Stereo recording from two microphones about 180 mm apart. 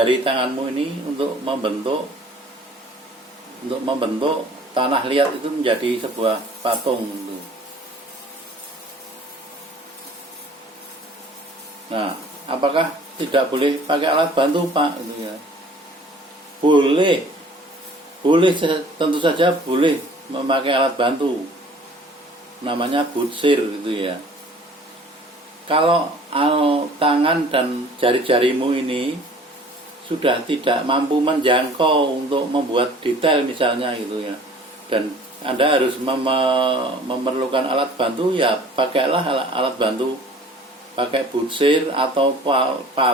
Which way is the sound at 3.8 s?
30° right (ahead or behind).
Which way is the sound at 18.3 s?
25° right (ahead or behind).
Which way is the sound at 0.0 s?
30° right (ahead or behind).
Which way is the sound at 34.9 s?
30° right (ahead or behind).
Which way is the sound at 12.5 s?
30° right (ahead or behind).